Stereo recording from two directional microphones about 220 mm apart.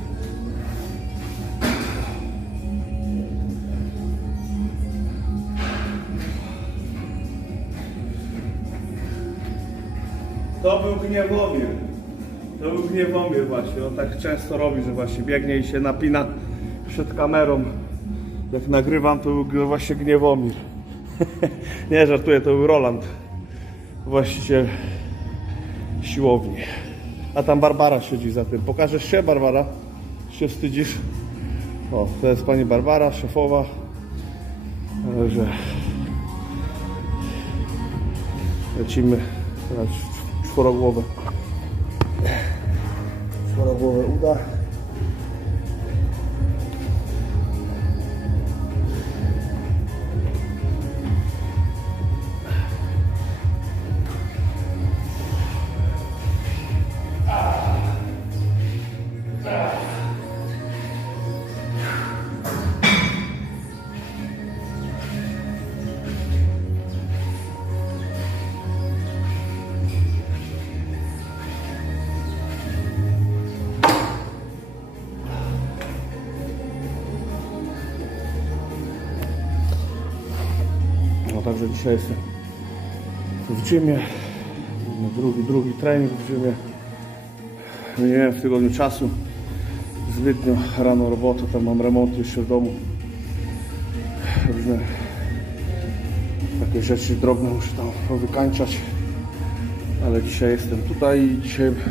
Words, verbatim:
To był Gniewomir. To był Gniewomir właśnie. On tak często robi, że właśnie biegnie i się napina przed kamerą. Jak nagrywam, to był właśnie Gniewomir. Nie żartuję, to był Roland, właściciel siłowni. A tam Barbara siedzi za tym. Pokażesz się, Barbara? Się wstydzisz? O, to jest pani Barbara, szefowa. Także lecimy teraz czworogłowe. Czworogłowe uda. Także dzisiaj jestem w gymie, drugi, drugi trening w gymie. Nie miałem w tygodniu czasu zbytnio, rano robotę, tam mam remont jeszcze w domu. Różne takie rzeczy drobne muszę tam wykańczać, ale dzisiaj jestem tutaj i dzisiaj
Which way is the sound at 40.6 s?
15° left (ahead or behind).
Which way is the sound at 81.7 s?
15° right (ahead or behind).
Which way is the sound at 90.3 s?
15° left (ahead or behind).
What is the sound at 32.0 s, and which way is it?
A man's voice, 35° right (ahead or behind).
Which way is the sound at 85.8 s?
5° right (ahead or behind).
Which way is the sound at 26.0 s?
5° right (ahead or behind).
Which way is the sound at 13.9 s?
5° right (ahead or behind).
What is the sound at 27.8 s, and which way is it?
A man's voice, 30° right (ahead or behind).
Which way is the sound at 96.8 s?
15° left (ahead or behind).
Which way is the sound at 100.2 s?
15° left (ahead or behind).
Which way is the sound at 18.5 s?
25° left (ahead or behind).